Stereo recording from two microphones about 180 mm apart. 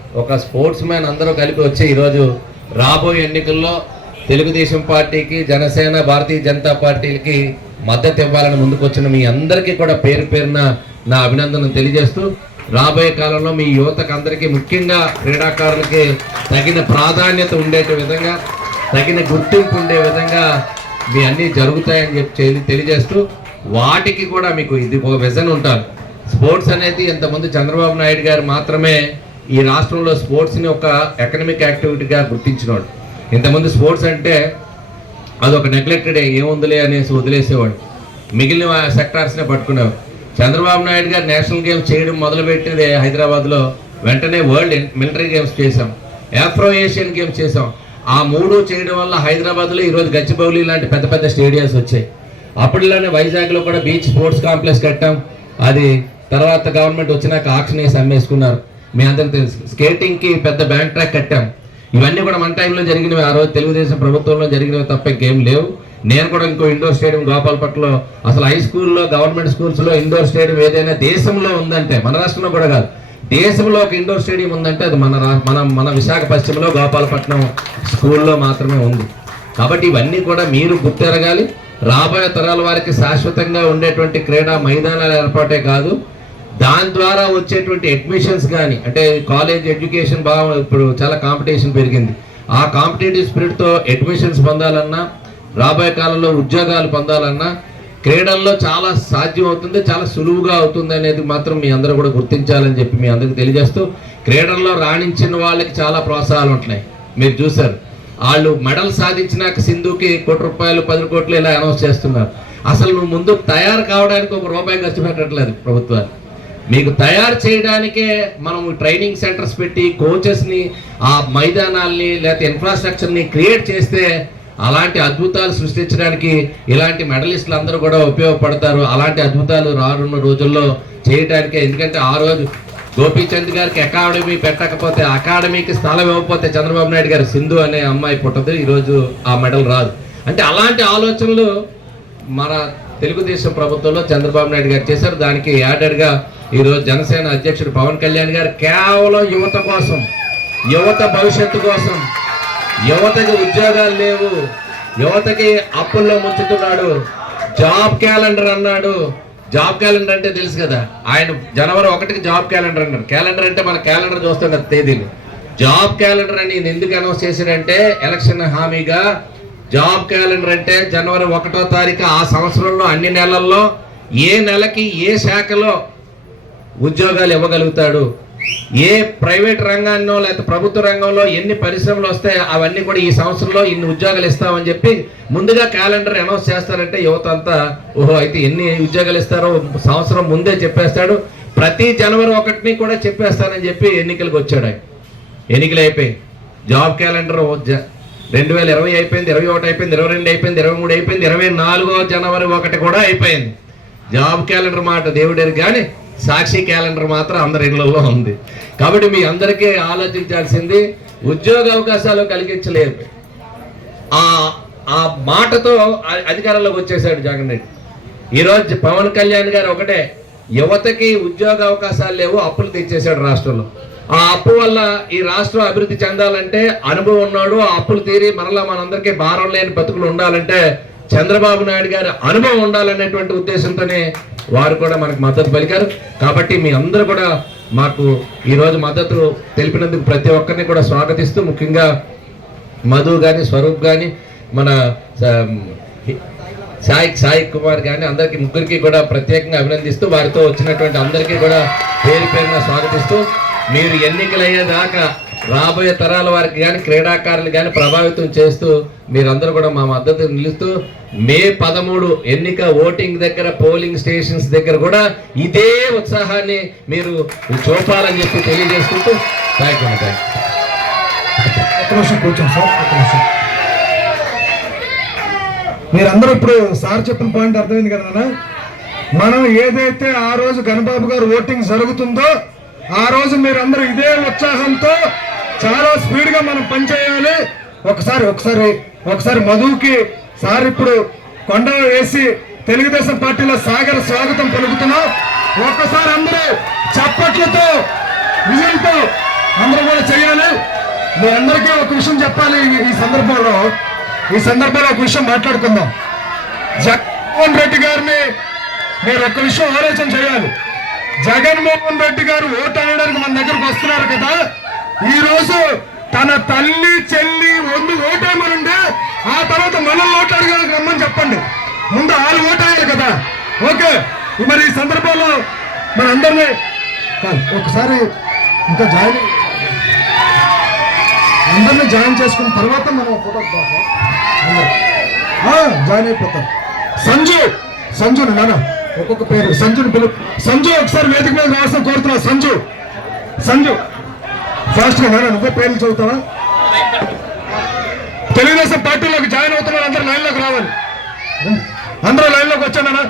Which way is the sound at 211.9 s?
10° left (ahead or behind).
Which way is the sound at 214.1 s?
20° left (ahead or behind).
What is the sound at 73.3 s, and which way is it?
A man's voice, 10° left (ahead or behind).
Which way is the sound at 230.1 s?
5° left (ahead or behind).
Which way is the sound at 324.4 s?
10° left (ahead or behind).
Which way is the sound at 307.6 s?
Centre (ahead or behind).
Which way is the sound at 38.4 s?
5° left (ahead or behind).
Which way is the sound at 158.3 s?
10° left (ahead or behind).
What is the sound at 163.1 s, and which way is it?
A man's voice, 15° left (ahead or behind).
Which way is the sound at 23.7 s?
5° left (ahead or behind).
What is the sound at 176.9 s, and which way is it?
A man's voice, 15° left (ahead or behind).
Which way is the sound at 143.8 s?
5° left (ahead or behind).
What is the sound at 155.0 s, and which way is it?
A man's voice, 15° left (ahead or behind).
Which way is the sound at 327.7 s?
25° left (ahead or behind).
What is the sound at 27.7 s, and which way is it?
A man's voice, 10° left (ahead or behind).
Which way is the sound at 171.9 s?
20° left (ahead or behind).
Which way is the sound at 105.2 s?
5° left (ahead or behind).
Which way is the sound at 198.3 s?
10° left (ahead or behind).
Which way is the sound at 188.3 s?
10° left (ahead or behind).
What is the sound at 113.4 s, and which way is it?
A man's voice, 10° left (ahead or behind).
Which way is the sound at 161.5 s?
5° left (ahead or behind).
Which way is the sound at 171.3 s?
35° left (ahead or behind).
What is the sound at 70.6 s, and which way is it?
A man's voice, 15° left (ahead or behind).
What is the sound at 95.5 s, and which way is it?
A man's voice, 5° left (ahead or behind).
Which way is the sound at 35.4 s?
10° left (ahead or behind).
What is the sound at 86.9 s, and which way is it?
A man's voice, 10° left (ahead or behind).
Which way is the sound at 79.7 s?
10° left (ahead or behind).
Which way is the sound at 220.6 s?
10° left (ahead or behind).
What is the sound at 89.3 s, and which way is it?
A man's voice, 10° left (ahead or behind).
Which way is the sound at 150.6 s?
15° left (ahead or behind).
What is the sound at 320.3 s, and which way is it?
A man's voice, 15° left (ahead or behind).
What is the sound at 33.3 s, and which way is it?
A man's voice, 10° left (ahead or behind).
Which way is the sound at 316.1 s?
5° left (ahead or behind).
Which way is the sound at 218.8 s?
5° left (ahead or behind).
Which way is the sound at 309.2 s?
Centre (ahead or behind).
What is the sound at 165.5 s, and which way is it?
A man's voice, 50° left (ahead or behind).